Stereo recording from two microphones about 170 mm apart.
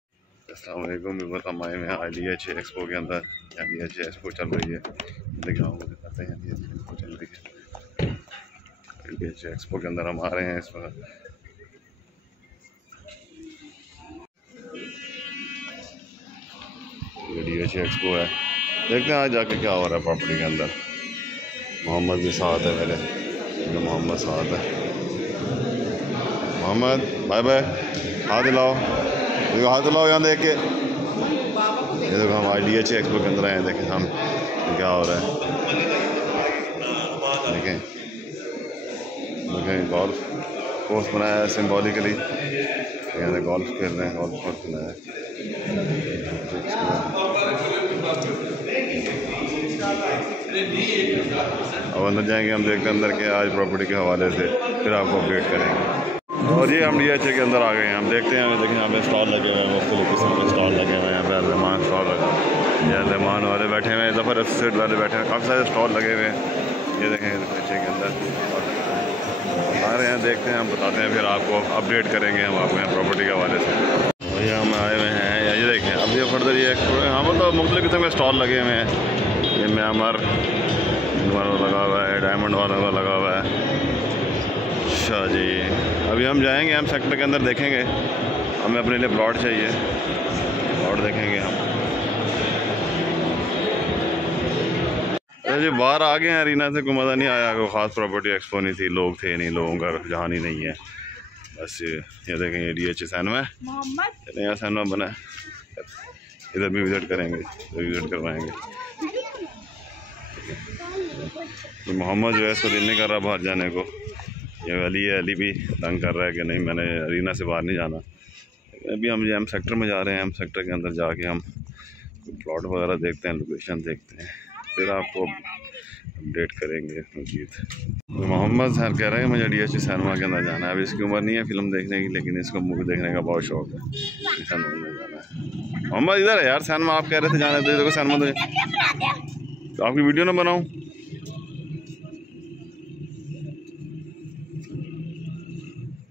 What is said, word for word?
अस्सलाम वालेकुम। हमारे में आई डी एच एक्सपो के अंदर डी एच एक्सपो चल रही है। देखिए आपको दिखाते हैं डी एच एक्सपो चल रही है। डी एच एक्सपो के अंदर हम आ रहे हैं इस वक्त। डी एच एक्सपो है, देखते हैं आज जाके क्या हो रहा है प्रॉपर्टी के अंदर। मोहम्मद भी साथ है मेरे, मोहम्मद साथ है। मोहम्मद बाय बाय, हाथ दिलाओ, देखो हाथ दिलाओ यहाँ देख के। ये देखो हम आई डी एच एक्सपो के अंदर आए हैं। देखें हम क्या हो रहा है, देखें देखें गोल्फ कोर्स बनाया है सिम्बॉलिकली। यहाँ गोल्फ खेल रहे हैं, गोल्फ कोर्स बनाया है। अब अंदर जाएंगे, हम देखते हैं अंदर के आज प्रॉपर्टी के हवाले से, फिर आपको अपडेट करेंगे। और ये हम डी एच ए के अंदर आ गए हैं। हम देखते हैं, देखें यहाँ पे स्टॉल लगे हुए हैं, मुख्तलिफ किस्म के स्टॉल लगे हुए हैं। यहाँ पे रहमान स्टॉल लगा, ये रहमान वाले बैठे हुए हैं, जफर एसोसिएट वाले बैठे हैं, काफ़ी सारे स्टॉल लगे हुए हैं। ये देखें डी एच ए के अंदर आ रहे हैं, देखते हैं, हम बताते हैं, फिर आपको अपडेट करेंगे हम आपको यहाँ प्रॉपर्टी के हवाले से। और ये हम आए हुए हैं, ये देखें अब ये फर्दर ये यहाँ पर तो मुख्तलिफ किस्म के स्टॉल लगे हुए हैं। ये म्यांमार वाला लगा हुआ है, डायमंड वाला लगा हुआ है। अच्छा जी, अभी हम जाएंगे, हम सेक्टर के अंदर देखेंगे, हमें अपने लिए प्लॉट चाहिए, प्लॉट देखेंगे हम। जी बाहर आ गए हैं, अरीना से कोई मज़ा नहीं आया, कोई ख़ास प्रॉपर्टी एक्सपो नहीं थी, लोग थे नहीं, लोगों का रुझान ही नहीं है। बस ये देखें ये डी एच सैनवा है, यहाँ सैनवा बना है, इधर भी विज़िट करेंगे, इधर विज़िट करवाएंगे। तो मोहम्मद जो है इसको दिल नहीं कर रहा बाहर जाने को। ये अली है, अली भी तंग कर रहा है कि नहीं मैंने अरीना से बाहर नहीं जाना। अभी हम एम सेक्टर में जा रहे हैं, एम सेक्टर के अंदर जाके हम प्लॉट वगैरह देखते हैं, लोकेशन देखते हैं, फिर आपको अपडेट करेंगे मजीद। तो मोहम्मद सर कह रहे हैं मुझे डी एच सैनवा के अंदर जाना है। अभी इसकी उम्र नहीं है फिल्म देखने की, लेकिन इसको मूवी देखने का बहुत शौक है, सैनवा में जाना है। मोहम्मद इधर है यार, सैनवा आप कह रहे थे जाना, तो देखो सैनवा तो आपकी वीडियो ना बनाऊँ।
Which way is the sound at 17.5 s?
15° right (ahead or behind).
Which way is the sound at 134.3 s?
30° right (ahead or behind).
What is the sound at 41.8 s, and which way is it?
A man's voice, 10° right (ahead or behind).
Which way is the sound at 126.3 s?
5° right (ahead or behind).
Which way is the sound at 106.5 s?
5° right (ahead or behind).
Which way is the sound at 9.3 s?
Centre (ahead or behind).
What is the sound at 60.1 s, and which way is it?
Vehicle, 35° right (ahead or behind).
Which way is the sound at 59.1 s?
45° right (ahead or behind).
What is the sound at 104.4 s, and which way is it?
Speech, 5° right (ahead or behind).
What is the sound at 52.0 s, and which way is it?
A man's voice, 5° right (ahead or behind).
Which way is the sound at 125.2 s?
15° right (ahead or behind).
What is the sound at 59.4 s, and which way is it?
Speech, 30° right (ahead or behind).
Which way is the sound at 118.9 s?
20° right (ahead or behind).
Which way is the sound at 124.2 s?
15° right (ahead or behind).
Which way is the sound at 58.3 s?
30° right (ahead or behind).